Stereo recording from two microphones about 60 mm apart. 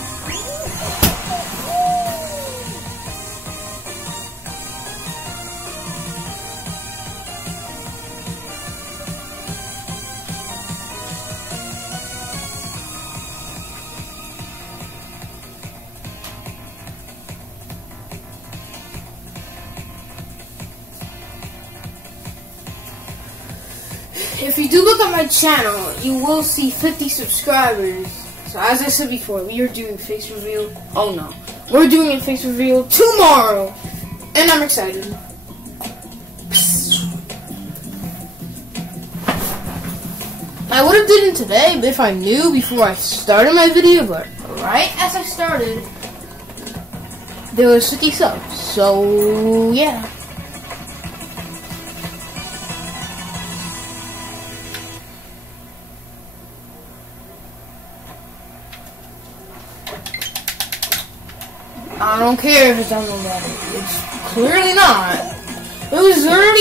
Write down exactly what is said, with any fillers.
If you do look at my channel, you will see fifty subscribers. So as I said before, we are doing face reveal. Oh no, we're doing a face reveal tomorrow, and I'm excited. I would have did it today if I knew before I started my video, but right as I started, there was fifty subs. So yeah. I don't care if it's unlimited. It's clearly not. It was already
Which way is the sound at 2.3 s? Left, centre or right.
Left.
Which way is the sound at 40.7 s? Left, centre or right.
Right.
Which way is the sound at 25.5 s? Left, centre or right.
Right.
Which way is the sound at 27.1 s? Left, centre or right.
Right.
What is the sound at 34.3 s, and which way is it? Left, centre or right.
A woman's voice, right.